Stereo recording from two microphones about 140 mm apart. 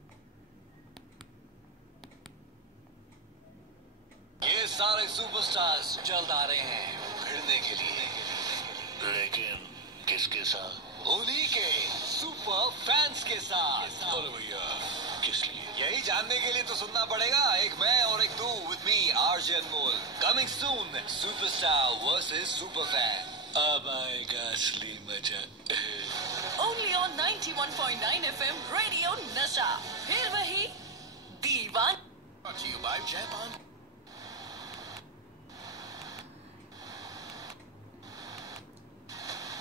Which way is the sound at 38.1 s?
25° right (ahead or behind).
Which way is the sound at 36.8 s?
25° right (ahead or behind).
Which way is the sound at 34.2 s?
25° right (ahead or behind).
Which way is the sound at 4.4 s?
30° right (ahead or behind).